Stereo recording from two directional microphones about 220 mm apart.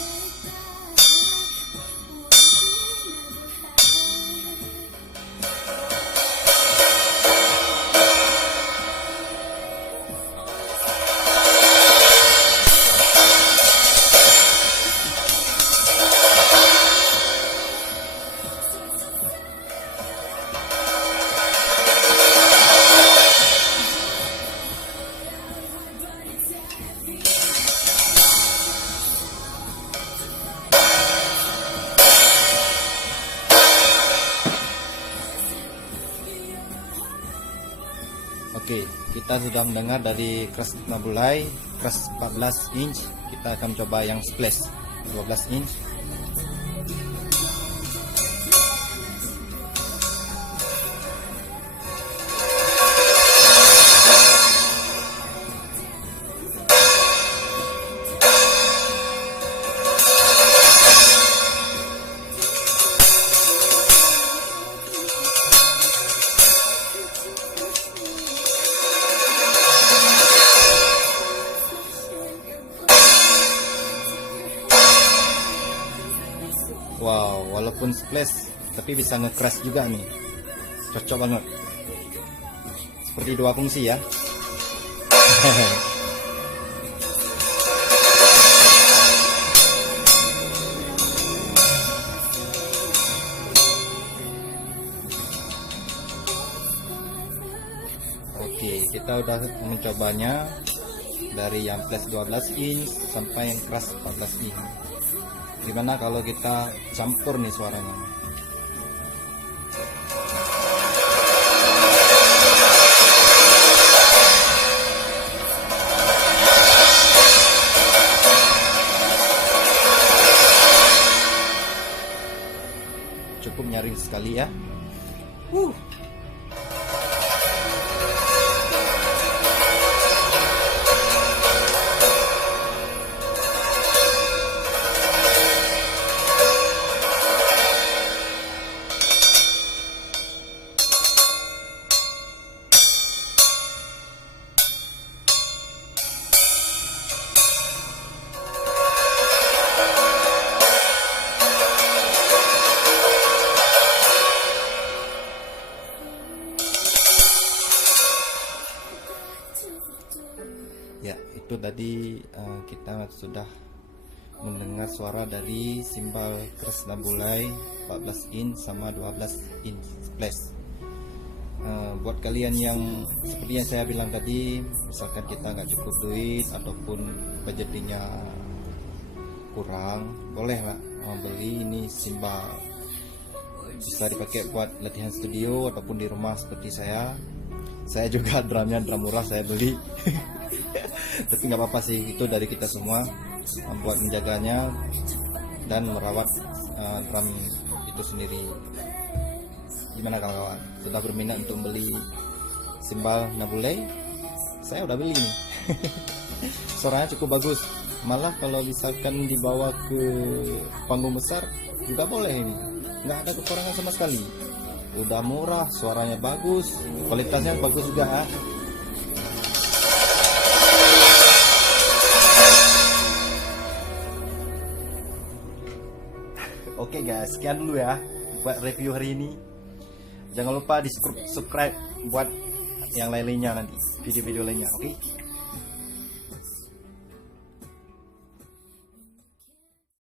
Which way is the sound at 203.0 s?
25° left (ahead or behind).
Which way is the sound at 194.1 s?
30° left (ahead or behind).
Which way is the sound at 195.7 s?
30° left (ahead or behind).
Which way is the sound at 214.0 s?
30° left (ahead or behind).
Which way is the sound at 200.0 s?
25° left (ahead or behind).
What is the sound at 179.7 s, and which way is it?
Speech, 30° left (ahead or behind).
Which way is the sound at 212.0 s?
25° left (ahead or behind).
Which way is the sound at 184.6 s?
30° left (ahead or behind).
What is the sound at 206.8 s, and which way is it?
Speech, 30° left (ahead or behind).